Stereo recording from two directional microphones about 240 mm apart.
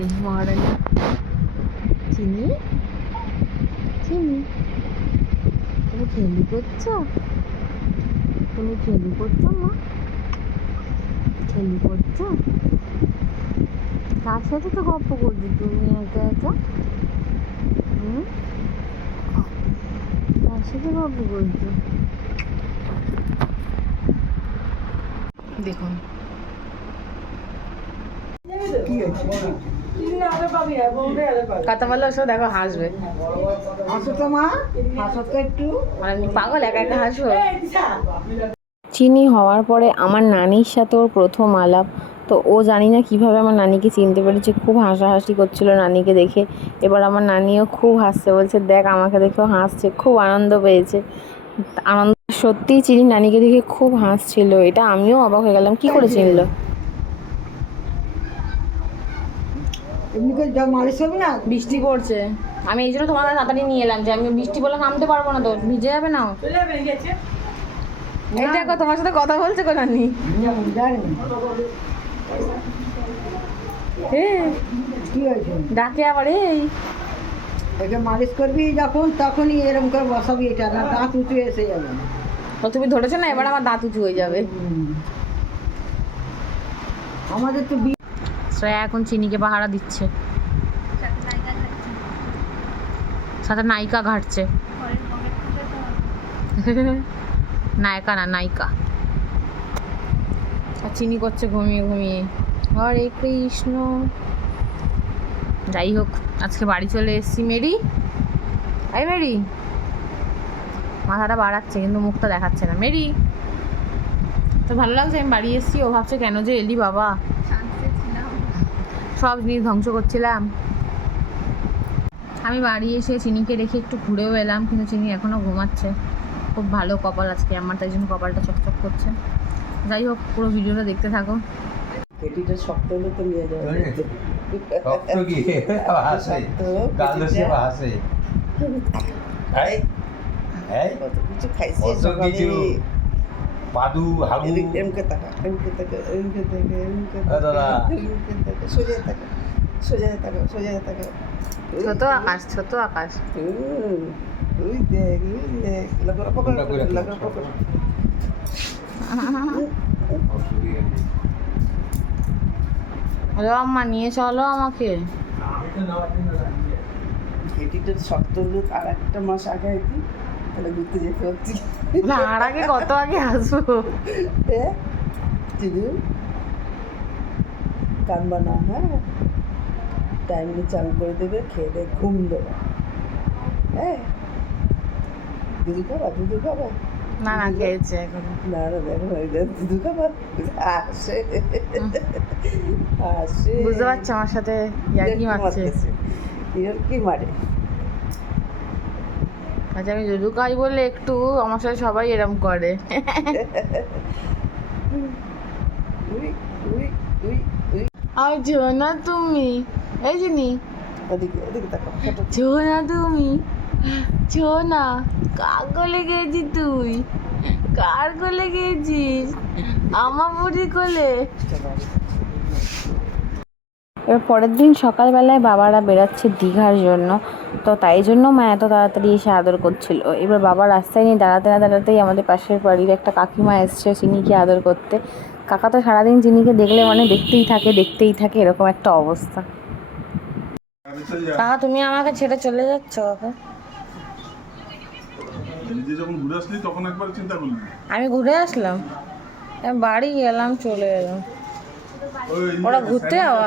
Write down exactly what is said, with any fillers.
মহারানী চিনি চিনি তুমি খেলি করছো তুমি খেলি করছো মা খেলি করছো কার সাথে তো গল্প করছো তুমি একা একা হুম কার সাথে গল্প করছো দেখুন কথা বললে ওসব দেখো হাসবে হাসো তো মা হাসো তো একটু পাগল একা একা হাসবো চিনি হওয়ার পরে আমার নানির সাথে ওর প্রথম আলাপ তো ও জানি না কীভাবে আমার নানিকে চিনতে পেরেছে খুব হাসাহাসি করছিল নানিকে দেখে এবার আমার নানিও খুব হাসছে বলছে দেখ আমাকে দেখেও হাসছে খুব আনন্দ পেয়েছে আনন্দ সত্যিই চিনি নানিকে দেখে খুব হাসছিল এটা আমিও অবাক হয়ে গেলাম কি করে চিনলো বৃষ্টি পড়ছে আমি এই জন্য তোমার তাড়াতাড়ি নিয়ে এলাম যে আমি বৃষ্টি বলে নামতে পারবো না তো ভিজে যাবে না এই দেখো তোমার সাথে কথা বলছে কো নানি ডাকে আবার এই এটা মালিশ করবি যখন তখনই এরকম করে বসাবি এটা না দাঁত উঁচু এসে যাবে তো তুমি ধরেছো না এবার আমার দাঁত উঁচু হয়ে যাবে আমাদের তো শ্রেয়া এখন চিনিকে পাহারা দিচ্ছে সাথে নায়িকা ঘাটছে নায়িকা না নায়িকা আর চিনি করছে ঘুমিয়ে ঘুমিয়ে হরে কৃষ্ণ যাই হোক আজকে বাড়ি চলে এসেছি মেরি এই মেরি মাথাটা বাড়াচ্ছে কিন্তু মুখটা দেখাচ্ছে না মেরি তো ভালো লাগছে আমি বাড়ি এসেছি ও ভাবছে কেন যে এলি বাবা সব জিনিস ধ্বংস করছিলাম আমি বাড়ি এসে চিনিকে রেখে একটু ঘুরেও এলাম কিন্তু চিনি এখনও ঘুমাচ্ছে খুব ভালো কপাল আজকে আমার তাই জন্য কপালটা চকচক করছে যাই হোক পুরো ভিডিওটা দেখতে থাকো এটিটা শক্ত হলে তো নিয়ে যাবে শক্ত কি হাসে গাল দশে হাসে এই এই কত কিছু খাইছে সকালে পাদু হাগু এমকে টাকা এমকে টাকা এমকে টাকা এমকে দাদা এমকে টাকা সোজা টাকা সোজা টাকা সোজা টাকা ছোট আকাশ ছোট আকাশ ওই দেখ ওই দেখ লাগা পকড় লাগা পকড় হ্যালো আম্মা নিয়ে চলো আমাকে এটিটা শক্ত লোক আর একটা মাস আগে আইতি তাহলে ঘুরতে যেতে পারছি না আর আগে কত আগে আসবো হ্যাঁ দিদি কানবা না হ্যাঁ টাইমলি চান করে দেবে খেয়ে দিয়ে ঘুম দেবে হ্যাঁ দুধু খাবা দুধু খাবা না না খেয়েছে এখন না না দেখো দুধু খাবা আসে আসে বুঝতে পারছো আমার সাথে ইয়ার্কি মারছে ইয়ার্কি মারে আচ্ছা আমি দুধু খাই বলে একটু আমার সাথে সবাই এরম করে আছো না তুমি এই জিনি ছো না তুমি ছো না কার কোলে গেছিস তুই কার কোলে গেছিস আমার বুড়ি কোলে এবার পরের দিন সকালবেলায় বাবারা বেরাচ্ছে দীঘার জন্য তো তাই জন্য মা এত তাড়াতাড়ি এসে আদর করছিল এবার বাবা রাস্তায় নিয়ে দাঁড়াতে না দাঁড়াতেই আমাদের পাশের বাড়ির একটা কাকিমা এসছে চিনিকে আদর করতে কাকা তো সারাদিন চিনিকে দেখলে মানে দেখতেই থাকে দেখতেই থাকে এরকম একটা অবস্থা কাকা তুমি আমাকে ছেড়ে চলে যাচ্ছ কাকা আমি ঘুরে আসলাম বাড়ি গেলাম চলে এলাম ওরা ঘুরতে যাওয়া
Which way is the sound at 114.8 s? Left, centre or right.
Right.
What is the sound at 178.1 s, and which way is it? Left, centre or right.
A woman's voice, centre.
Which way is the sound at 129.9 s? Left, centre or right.
Centre.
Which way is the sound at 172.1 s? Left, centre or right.
Centre.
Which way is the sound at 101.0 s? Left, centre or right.
Centre.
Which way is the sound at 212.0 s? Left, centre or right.
Centre.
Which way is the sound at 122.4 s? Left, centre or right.
Centre.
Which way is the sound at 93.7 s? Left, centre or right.
Centre.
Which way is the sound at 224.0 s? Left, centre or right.
Left.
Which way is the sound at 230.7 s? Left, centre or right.
Left.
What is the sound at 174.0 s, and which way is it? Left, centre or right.
A woman's voice, centre.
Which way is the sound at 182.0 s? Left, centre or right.
Centre.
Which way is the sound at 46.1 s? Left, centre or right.
Left.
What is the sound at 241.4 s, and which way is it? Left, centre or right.
A woman's voice, centre.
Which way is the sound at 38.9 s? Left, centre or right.
Left.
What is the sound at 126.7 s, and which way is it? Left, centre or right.
Speech, centre.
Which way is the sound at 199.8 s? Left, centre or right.
Centre.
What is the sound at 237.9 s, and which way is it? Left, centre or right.
A woman's voice, left.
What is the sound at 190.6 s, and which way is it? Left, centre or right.
A woman's voice, centre.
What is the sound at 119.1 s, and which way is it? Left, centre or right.
Speech, centre.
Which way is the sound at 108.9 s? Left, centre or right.
Centre.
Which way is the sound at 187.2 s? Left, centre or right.
Centre.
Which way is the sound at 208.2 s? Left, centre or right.
Centre.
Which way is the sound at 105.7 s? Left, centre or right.
Centre.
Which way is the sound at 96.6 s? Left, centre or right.
Centre.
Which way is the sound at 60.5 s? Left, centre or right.
Centre.